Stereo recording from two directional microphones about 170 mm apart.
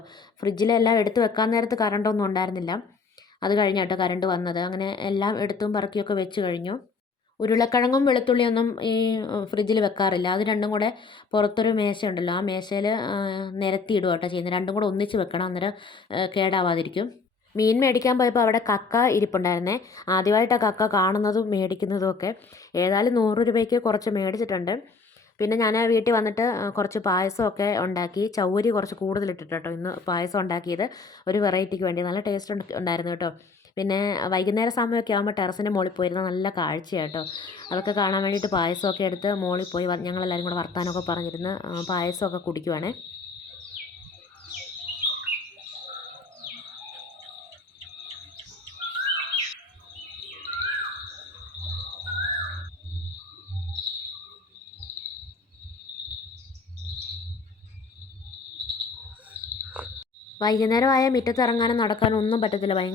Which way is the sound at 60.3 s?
20° left (ahead or behind).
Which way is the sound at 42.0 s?
25° left (ahead or behind).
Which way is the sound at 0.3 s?
25° left (ahead or behind).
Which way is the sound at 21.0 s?
20° left (ahead or behind).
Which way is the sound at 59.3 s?
10° right (ahead or behind).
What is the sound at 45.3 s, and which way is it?
Bird, 10° right (ahead or behind).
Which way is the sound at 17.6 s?
20° left (ahead or behind).